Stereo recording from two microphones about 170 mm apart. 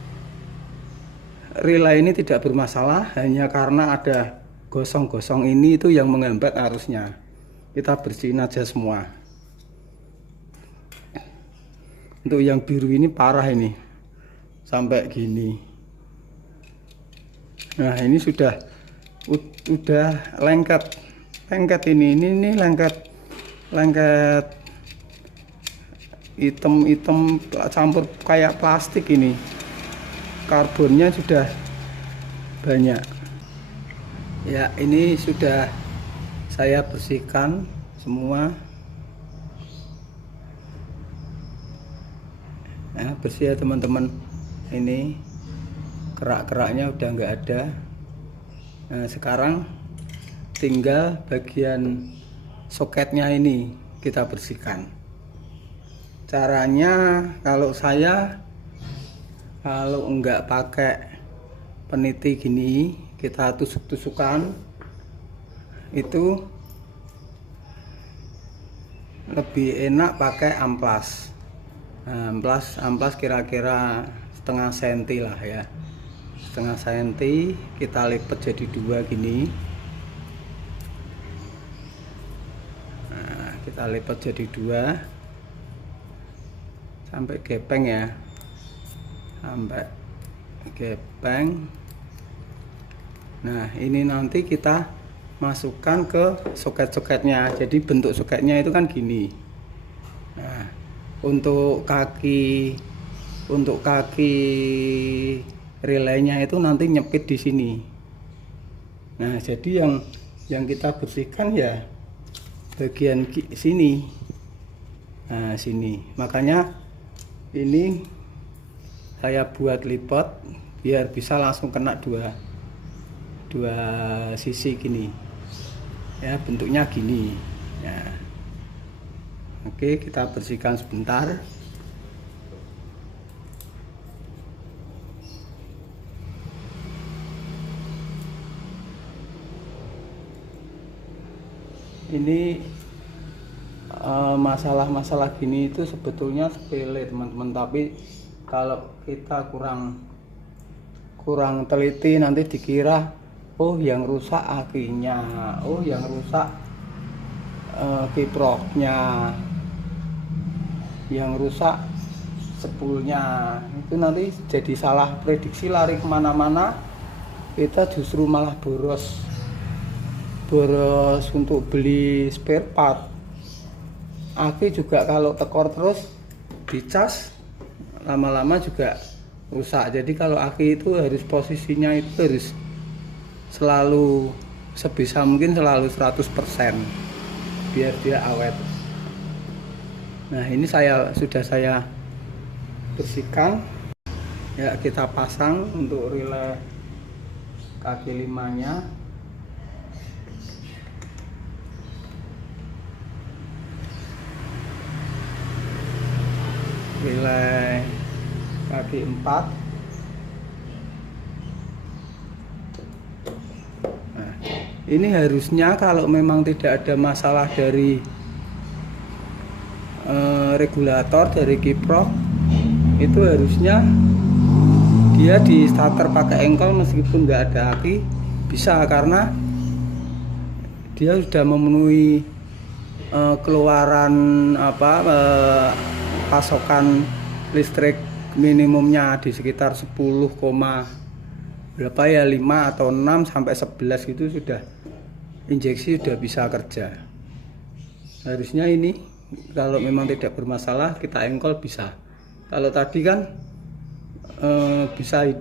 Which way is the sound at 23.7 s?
65° right (ahead or behind).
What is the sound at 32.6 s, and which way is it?
Speech, 65° right (ahead or behind).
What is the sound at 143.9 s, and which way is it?
Speech, 40° right (ahead or behind).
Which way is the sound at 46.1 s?
50° right (ahead or behind).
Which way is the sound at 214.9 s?
65° right (ahead or behind).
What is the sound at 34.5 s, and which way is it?
Speech, 70° right (ahead or behind).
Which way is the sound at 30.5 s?
65° right (ahead or behind).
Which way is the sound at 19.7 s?
70° right (ahead or behind).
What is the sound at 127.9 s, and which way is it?
Speech, 50° right (ahead or behind).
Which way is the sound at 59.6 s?
50° right (ahead or behind).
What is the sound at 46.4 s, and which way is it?
Speech, 50° right (ahead or behind).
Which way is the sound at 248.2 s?
65° right (ahead or behind).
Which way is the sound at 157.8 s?
45° right (ahead or behind).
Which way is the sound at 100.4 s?
60° right (ahead or behind).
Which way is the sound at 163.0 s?
35° right (ahead or behind).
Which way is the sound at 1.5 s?
65° right (ahead or behind).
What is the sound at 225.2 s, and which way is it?
Speech, 65° right (ahead or behind).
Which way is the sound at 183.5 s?
65° right (ahead or behind).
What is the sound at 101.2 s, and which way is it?
Speech, 55° right (ahead or behind).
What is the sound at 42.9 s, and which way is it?
A man's voice, 55° right (ahead or behind).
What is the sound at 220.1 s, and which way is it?
Speech, 65° right (ahead or behind).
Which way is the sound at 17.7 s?
65° right (ahead or behind).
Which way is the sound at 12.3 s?
65° right (ahead or behind).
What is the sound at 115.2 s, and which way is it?
Speech, 50° right (ahead or behind).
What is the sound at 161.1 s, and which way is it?
Speech, 35° right (ahead or behind).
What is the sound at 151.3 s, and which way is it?
Speech, 40° right (ahead or behind).